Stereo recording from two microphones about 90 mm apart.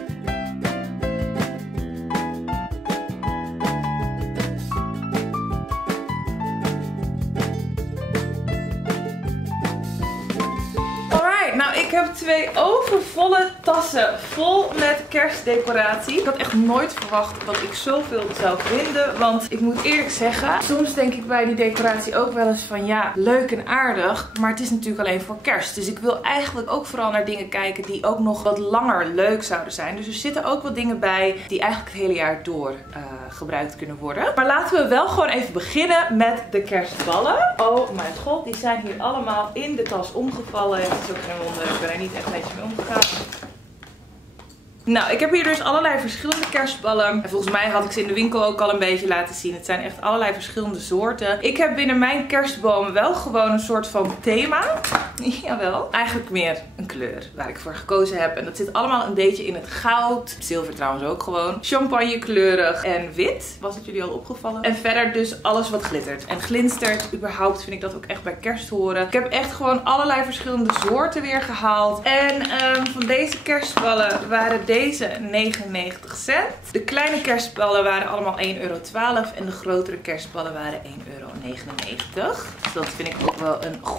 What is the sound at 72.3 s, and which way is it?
Speech, 15° right (ahead or behind).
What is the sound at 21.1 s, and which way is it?
A woman's voice, 15° right (ahead or behind).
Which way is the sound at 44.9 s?
Centre (ahead or behind).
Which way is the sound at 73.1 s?
5° right (ahead or behind).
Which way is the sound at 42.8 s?
25° left (ahead or behind).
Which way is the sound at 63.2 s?
Centre (ahead or behind).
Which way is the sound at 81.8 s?
10° right (ahead or behind).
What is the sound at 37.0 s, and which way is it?
A woman's voice, 20° left (ahead or behind).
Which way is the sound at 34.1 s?
Centre (ahead or behind).